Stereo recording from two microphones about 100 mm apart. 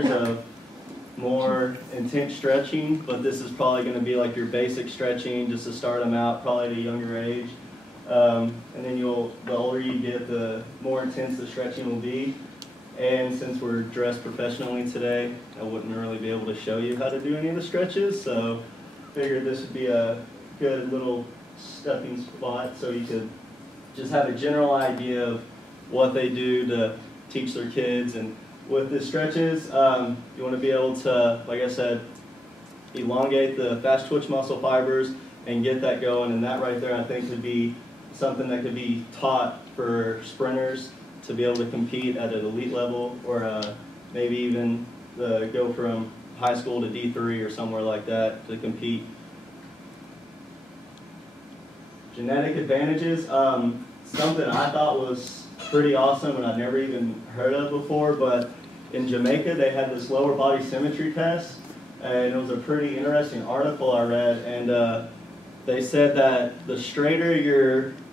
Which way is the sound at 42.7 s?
5° left (ahead or behind).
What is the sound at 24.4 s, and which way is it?
Speech, 5° left (ahead or behind).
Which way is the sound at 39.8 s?
10° left (ahead or behind).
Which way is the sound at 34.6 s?
10° left (ahead or behind).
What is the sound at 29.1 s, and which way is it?
Speech, 15° left (ahead or behind).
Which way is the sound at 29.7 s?
5° left (ahead or behind).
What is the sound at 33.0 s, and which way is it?
Speech, 10° left (ahead or behind).